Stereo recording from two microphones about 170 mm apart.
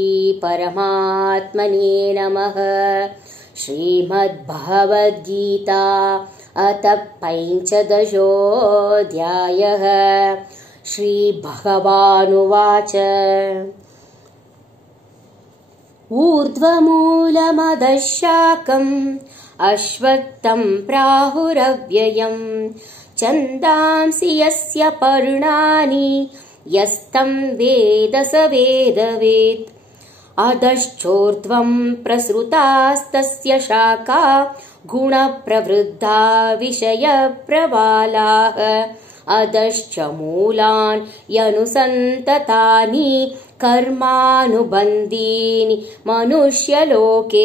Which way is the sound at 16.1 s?
15° right (ahead or behind).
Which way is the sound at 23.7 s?
10° right (ahead or behind).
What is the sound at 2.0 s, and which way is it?
Child singing, 10° right (ahead or behind).